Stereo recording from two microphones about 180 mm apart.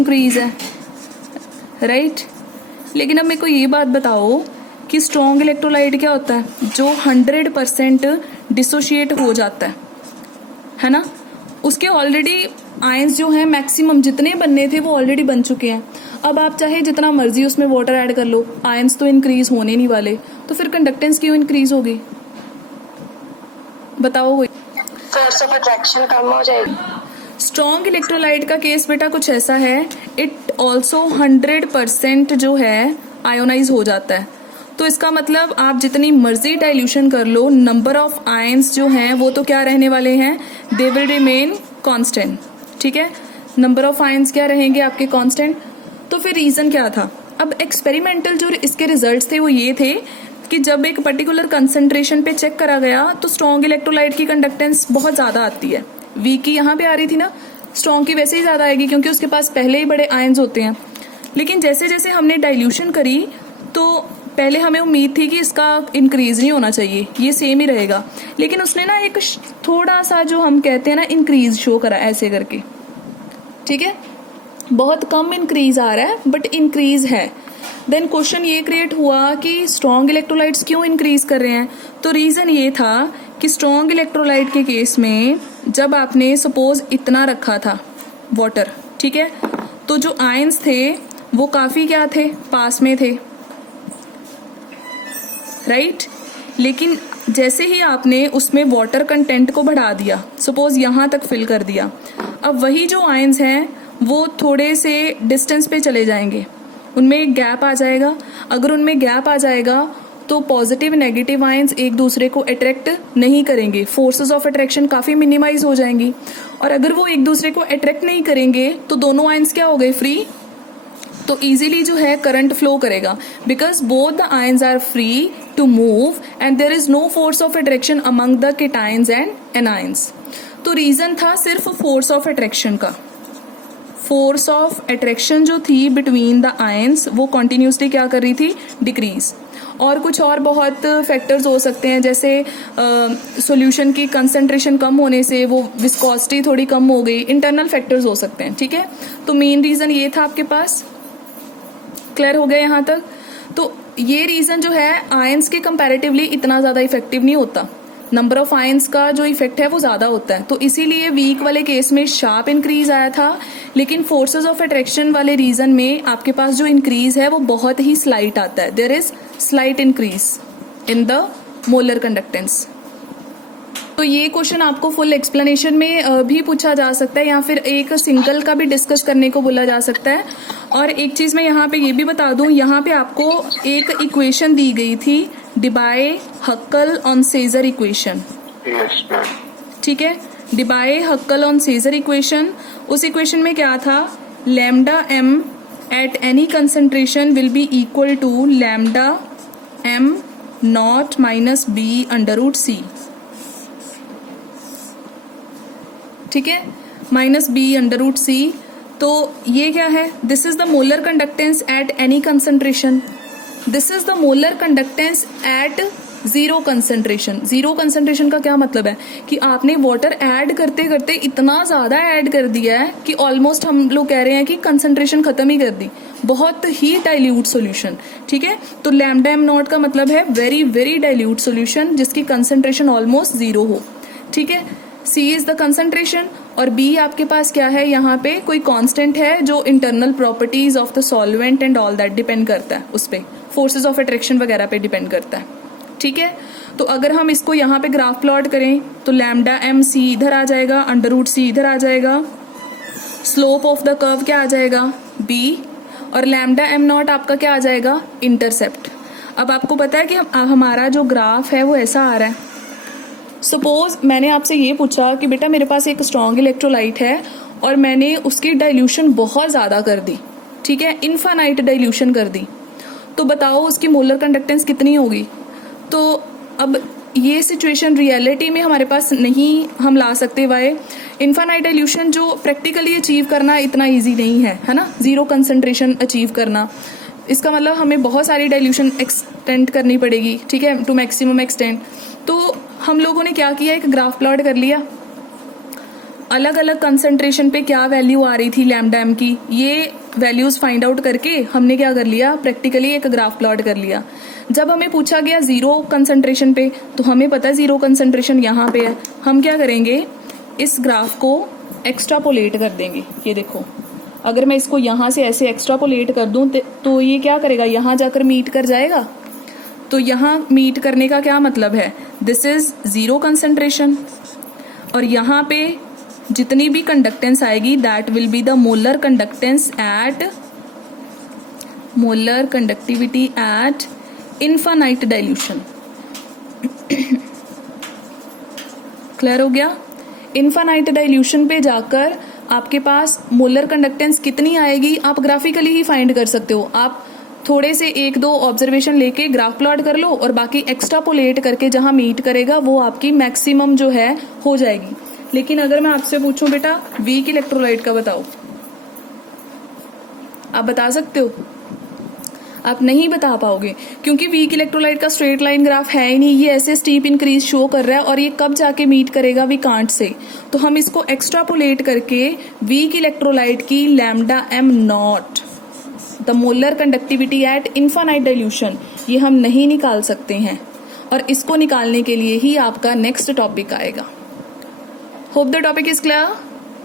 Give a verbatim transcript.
Increase है, right. लेकिन अब मेरे को ये बात बताओ कि स्ट्रॉन्ग इलेक्ट्रोलाइट क्या होता है, जो हंड्रेड परसेंट डिसोशिएट हो जाता है, है ना। उसके ऑलरेडी आयंस जो हैं मैक्सिमम जितने बनने थे वो ऑलरेडी बन चुके हैं। अब आप चाहे जितना मर्जी उसमें वाटर ऐड कर लो, आयंस तो इंक्रीज होने नहीं वाले, तो फिर कंडक्टेंस क्यों इंक्रीज होगी बताओ। कोई फोर्स ऑफ अट्रैक्शन कम हो जाएगी। स्ट्रॉन्ग इलेक्ट्रोलाइट का केस बेटा कुछ ऐसा है, इट ऑल्सो हंड्रेड परसेंट जो है आयोनाइज हो जाता है। तो इसका मतलब आप जितनी मर्जी डाइल्यूशन कर लो, नंबर ऑफ आयंस जो हैं वो तो क्या रहने वाले हैं, दे विल रिमेन कांस्टेंट, ठीक है। नंबर ऑफ आयंस क्या रहेंगे आपके, कांस्टेंट। तो फिर रीजन क्या था। अब एक्सपेरिमेंटल जो इसके रिजल्ट्स थे वो ये थे कि जब एक पर्टिकुलर कंसंट्रेशन पे चेक करा गया तो स्ट्रॉन्ग इलेक्ट्रोलाइट की कंडक्टेंस बहुत ज्यादा आती है। वीक की यहाँ पे आ रही थी ना, स्ट्रॉन्ग की वैसे ही ज्यादा आएगी क्योंकि उसके पास पहले ही बड़े आयंस होते हैं। लेकिन जैसे जैसे हमने डाइल्यूशन करी तो पहले हमें उम्मीद थी कि इसका इंक्रीज नहीं होना चाहिए, ये सेम ही रहेगा, लेकिन उसने ना एक थोड़ा सा जो हम कहते हैं ना इंक्रीज शो करा ऐसे करके, ठीक है। बहुत कम इंक्रीज आ रहा है बट इंक्रीज है। देन क्वेश्चन ये क्रिएट हुआ कि स्ट्रॉन्ग इलेक्ट्रोलाइट्स क्यों इंक्रीज कर रहे हैं। तो रीजन ये था कि स्ट्रॉन्ग इलेक्ट्रोलाइट के केस में जब आपने सपोज इतना रखा था वाटर, ठीक है, तो जो आयंस थे वो काफी क्या थे, पास में थे, राइट। लेकिन जैसे ही आपने उसमें वाटर कंटेंट को बढ़ा दिया, सपोज यहां तक फिल कर दिया, अब वही जो आयंस हैं वो थोड़े से डिस्टेंस पे चले जाएंगे, उनमें एक गैप आ जाएगा। अगर उनमें गैप आ जाएगा तो पॉजिटिव नेगेटिव आयंस एक दूसरे को अट्रैक्ट नहीं करेंगे, फोर्सेस ऑफ अट्रैक्शन काफी मिनिमाइज हो जाएंगी। और अगर वो एक दूसरे को अट्रैक्ट नहीं करेंगे तो दोनों आयंस क्या हो गए, फ्री। तो इजीली जो है करंट फ्लो करेगा, because both the ions are free to move and there is no force of attraction among the cations and anions. तो रीजन था सिर्फ फोर्स ऑफ अट्रैक्शन का। फोर्स ऑफ अट्रैक्शन जो थी बिटवीन द आयंस वो continuously क्या कर रही थी, डिक्रीज। और कुछ और बहुत फैक्टर्स हो सकते हैं, जैसे सॉल्यूशन की कंसंट्रेशन कम होने से वो विस्कोसिटी थोड़ी कम हो गई, इंटरनल फैक्टर्स हो सकते हैं, ठीक है। तो मेन रीजन ये था आपके पास, क्लियर हो गया यहाँ तक। तो ये रीजन जो है आयंस के कंपैरेटिवली इतना ज्यादा इफेक्टिव नहीं होता, नंबर ऑफ आयंस का जो इफेक्ट है वो ज्यादा होता है। तो इसीलिए वीक वाले केस में शार्प इंक्रीज आया था, लेकिन फोर्सेस ऑफ अट्रैक्शन वाले रीजन में आपके पास जो इंक्रीज है वो बहुत ही स्लाइट आता है, there is slight increase in the molar conductance. तो ये क्वेश्चन आपको फुल एक्सप्लेनेशन में भी पूछा जा सकता है या फिर एक सिंगल का भी डिस्कस करने को बोला जा सकता है। और एक चीज मैं यहाँ पे ये भी बता दूं, यहाँ पे आपको एक इक्वेशन दी गई थी, डिबाय हक्कल ऑन सेजर इक्वेशन, ठीक है। डिबाय हक्कल ऑन सेजर इक्वेशन, उस इक्वेशन में क्या था, lambda M at any concentration will be equal to lambda am not minus be under root सी। ठीक है, माइनस बी अंडर रूट सी। तो ये क्या है, this is the molar conductance at any concentration, this is the molar conductance eight zero concentration. Zero concentration का क्या मतलब है कि आपने वाटर ऐड करते करते इतना ज्यादा ऐड कर दिया है कि ऑलमोस्ट हम लोग कह रहे हैं कि कंसंट्रेशन खत्म ही कर दी, बहुत ही डाइल्यूट सॉल्यूशन। ठीक है, तो लैम्डा एम नॉट का मतलब है वेरी वेरी डाइल्यूट सॉल्यूशन जिसकी कंसंट्रेशन ऑलमोस्ट जीरो हो। ठीक है, सी इज द कंसंट्रेशन और बी आपके पास क्या है, यहाँ पे कोई कांस्टेंट है जो internal properties of the solvent and all that depend करता है, उस पे फोर्सेज ऑफ अट्रैक्शन वगैरह पे डिपेंड करता है। ठीक है, तो अगर हम इसको यहाँ पे ग्राफ प्लॉट करें तो लैम्डा एम सी इधर आ जाएगा, अंडर रूट सी इधर आ जाएगा, स्लोप ऑफ द कर्व क्या आ जाएगा बी, और लैम्डा एम नॉट आपका क्या आ जाएगा इंटरसेप्ट। अब आपको पता है कि हम, हमारा जो ग्राफ है वो ऐसा आ रहा है। सपोज मैंने आपसे ये पूछा कि बेटा मेरे पास एक स्ट्रॉन्ग इलेक्ट्रोलाइट है और मैंने उसकी डाइल्यूशन बहुत ज़्यादा कर दी, ठीक है, इनफाइनाइट डाइल्यूशन कर दी, तो बताओ उसकी मोलर कंडक्टेंस कितनी होगी। तो अब ये सिचुएशन रियलिटी में हमारे पास नहीं हम ला सकते, वाई इनफाइनाइट डाइल्यूशन जो प्रैक्टिकली अचीव करना इतना ईजी नहीं है, है ना, जीरो कंसंट्रेशन अचीव करना। इसका मतलब हमें बहुत सारी डाइल्यूशन एक्सटेंड करनी पड़ेगी, ठीक है, टू मैक्सिमम एक्सटेंड। तो हम लोगों ने क्या किया, एक ग्राफ प्लॉट कर लिया, अलग अलग कंसंट्रेशन पे क्या वैल्यू आ रही थी लैम्डा एम की, ये वैल्यूज फाइंड आउट करके हमने क्या कर लिया, प्रैक्टिकली एक ग्राफ प्लॉट कर लिया। जब हमें पूछा गया जीरो कंसंट्रेशन पे, तो हमें पता है जीरो कंसंट्रेशन यहाँ पे है, हम क्या करेंगे, इस ग्राफ को एक्स्ट्रापोलेट कर देंगे। ये देखो, अगर मैं इसको यहाँ से ऐसे एक्स्ट्रापोलेट कर दूं तो ये क्या करेगा, यहाँ जाकर मीट कर जाएगा। तो यहाँ मीट करने का क्या मतलब है, दिस इज जीरो कंसंट्रेशन और यहाँ पे जितनी भी कंडक्टेंस आएगी that will be the molar conductance eight molar conductivity eight infinite dilution. Clear हो गया। इनफाइनाइट डाइल्यूशन पे जाकर आपके पास मोलर कंडक्टेंस कितनी आएगी आप ग्राफिकली ही फाइंड कर सकते हो। आप थोड़े से एक दो ऑब्जर्वेशन लेके ग्राफ प्लॉट कर लो और बाकी एक्स्ट्रापोलेट करके जहां मीट करेगा वो आपकी मैक्सिमम जो है हो जाएगी। लेकिन अगर मैं आपसे पूछूं बेटा वीक इलेक्ट्रोलाइट का बताओ, आप बता सकते हो? आप नहीं बता पाओगे क्योंकि वीक इलेक्ट्रोलाइट का स्ट्रेट लाइन ग्राफ है ही नहीं, ये ऐसे स्टीप इंक्रीज शो कर रहा है और ये कब जाके मीट करेगा, वी कांट से। तो हम इसको एक्स्ट्रापोलेट करके वीक इलेक्ट्रोलाइट की lambda am not the molar conductivity eight infinite dilution ये हम नहीं निकाल सकते हैं, और इसको निकालने के लिए ही आपका नेक्स्ट टॉपिक आएगा। Hope the topic is clear.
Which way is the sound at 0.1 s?
60° left (ahead or behind).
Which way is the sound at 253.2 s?
65° left (ahead or behind).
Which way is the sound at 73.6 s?
50° left (ahead or behind).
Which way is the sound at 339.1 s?
60° left (ahead or behind).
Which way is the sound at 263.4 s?
45° left (ahead or behind).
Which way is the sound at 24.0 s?
55° left (ahead or behind).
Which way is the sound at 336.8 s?
50° left (ahead or behind).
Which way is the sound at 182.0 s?
70° left (ahead or behind).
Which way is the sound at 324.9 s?
65° left (ahead or behind).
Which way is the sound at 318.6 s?
50° left (ahead or behind).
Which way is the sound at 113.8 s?
60° left (ahead or behind).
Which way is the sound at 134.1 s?
65° left (ahead or behind).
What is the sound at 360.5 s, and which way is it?
A woman's voice, 55° left (ahead or behind).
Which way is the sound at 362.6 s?
55° left (ahead or behind).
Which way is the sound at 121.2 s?
65° left (ahead or behind).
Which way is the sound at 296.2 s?
65° left (ahead or behind).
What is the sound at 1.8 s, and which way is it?
A woman's voice, 60° left (ahead or behind).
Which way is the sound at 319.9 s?
60° left (ahead or behind).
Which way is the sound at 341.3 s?
45° left (ahead or behind).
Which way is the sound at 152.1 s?
60° left (ahead or behind).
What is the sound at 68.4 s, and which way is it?
A woman's voice, 60° left (ahead or behind).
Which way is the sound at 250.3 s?
70° left (ahead or behind).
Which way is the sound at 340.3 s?
45° left (ahead or behind).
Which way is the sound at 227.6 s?
60° left (ahead or behind).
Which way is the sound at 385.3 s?
50° left (ahead or behind).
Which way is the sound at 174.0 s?
55° left (ahead or behind).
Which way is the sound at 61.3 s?
70° left (ahead or behind).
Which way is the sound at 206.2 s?
55° left (ahead or behind).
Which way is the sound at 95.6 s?
70° left (ahead or behind).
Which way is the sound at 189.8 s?
65° left (ahead or behind).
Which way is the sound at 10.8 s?
65° left (ahead or behind).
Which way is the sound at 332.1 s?
60° left (ahead or behind).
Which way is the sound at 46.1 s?
45° left (ahead or behind).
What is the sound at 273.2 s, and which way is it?
A woman's voice, 55° left (ahead or behind).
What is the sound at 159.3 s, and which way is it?
A woman's voice, 60° left (ahead or behind).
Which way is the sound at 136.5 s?
65° left (ahead or behind).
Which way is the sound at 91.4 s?
70° left (ahead or behind).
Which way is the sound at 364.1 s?
55° left (ahead or behind).